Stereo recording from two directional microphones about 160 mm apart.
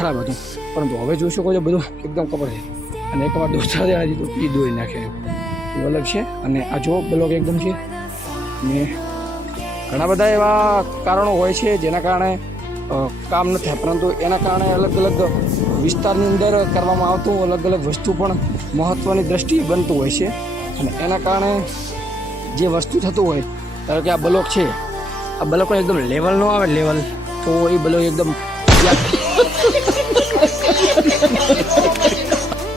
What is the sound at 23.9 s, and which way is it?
Speech, centre (ahead or behind).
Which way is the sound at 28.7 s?
Centre (ahead or behind).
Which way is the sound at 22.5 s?
20° right (ahead or behind).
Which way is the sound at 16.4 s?
25° right (ahead or behind).